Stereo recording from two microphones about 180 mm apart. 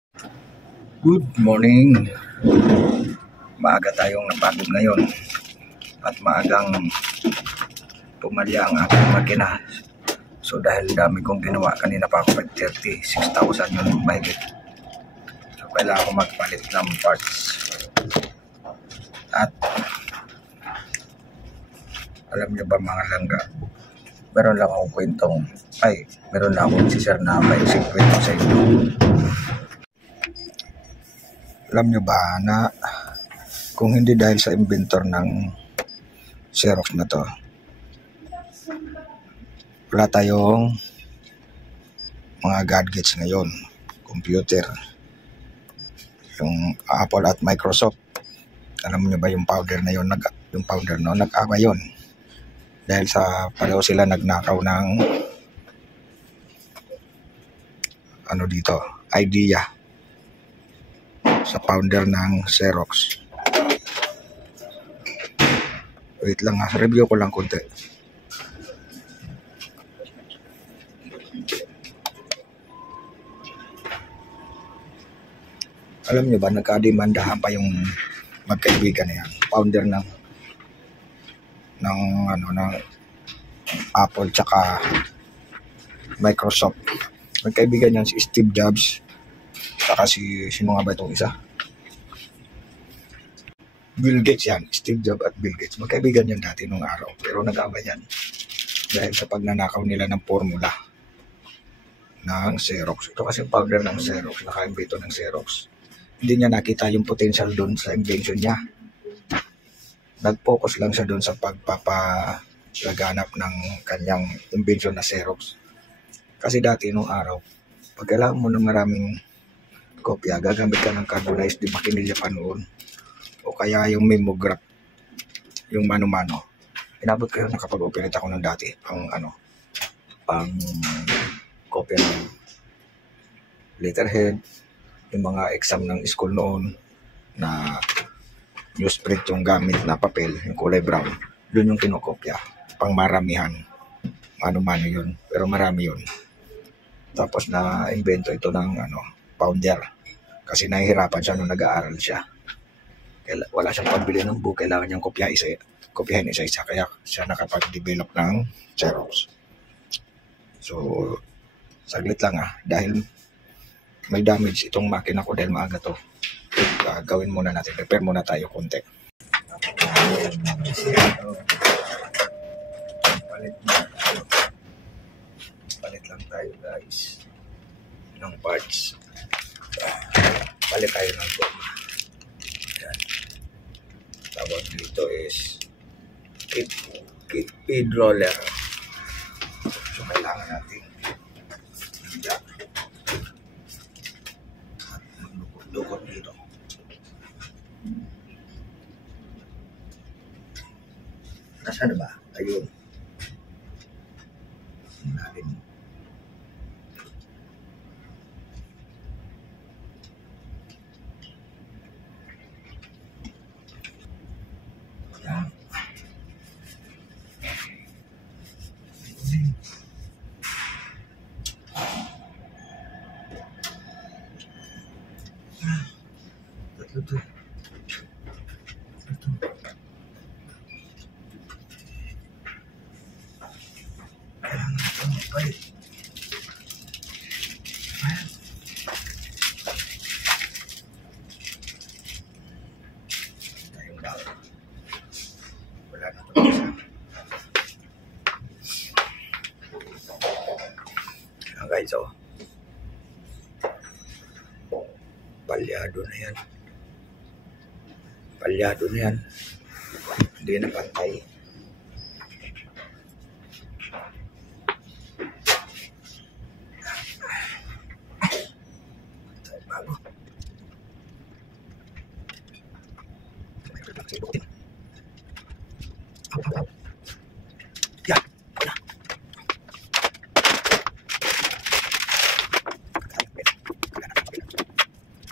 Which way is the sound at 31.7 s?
Centre (ahead or behind).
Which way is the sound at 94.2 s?
Centre (ahead or behind).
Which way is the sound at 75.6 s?
Centre (ahead or behind).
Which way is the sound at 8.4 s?
15° right (ahead or behind).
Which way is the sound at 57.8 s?
5° left (ahead or behind).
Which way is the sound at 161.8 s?
Centre (ahead or behind).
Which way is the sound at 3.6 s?
5° right (ahead or behind).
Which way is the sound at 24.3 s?
Centre (ahead or behind).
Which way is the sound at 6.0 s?
5° right (ahead or behind).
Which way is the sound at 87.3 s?
15° left (ahead or behind).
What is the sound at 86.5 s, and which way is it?
Speech, centre (ahead or behind).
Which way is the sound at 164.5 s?
Centre (ahead or behind).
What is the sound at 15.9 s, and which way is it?
Speech, 5° right (ahead or behind).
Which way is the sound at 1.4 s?
Centre (ahead or behind).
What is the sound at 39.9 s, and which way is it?
Speech, centre (ahead or behind).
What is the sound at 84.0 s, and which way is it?
Speech, 5° left (ahead or behind).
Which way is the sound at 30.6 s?
Centre (ahead or behind).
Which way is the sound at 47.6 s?
5° left (ahead or behind).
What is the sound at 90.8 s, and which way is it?
Speech, 10° left (ahead or behind).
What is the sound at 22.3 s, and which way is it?
Speech, centre (ahead or behind).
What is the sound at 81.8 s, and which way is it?
Speech, 5° left (ahead or behind).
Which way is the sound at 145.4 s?
15° right (ahead or behind).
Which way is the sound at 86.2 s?
10° left (ahead or behind).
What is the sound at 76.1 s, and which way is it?
Speech, 10° left (ahead or behind).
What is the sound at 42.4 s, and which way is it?
Speech, 5° left (ahead or behind).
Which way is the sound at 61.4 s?
5° left (ahead or behind).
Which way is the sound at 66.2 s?
5° left (ahead or behind).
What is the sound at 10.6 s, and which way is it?
Speech, 5° right (ahead or behind).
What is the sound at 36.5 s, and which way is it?
Speech, 5° left (ahead or behind).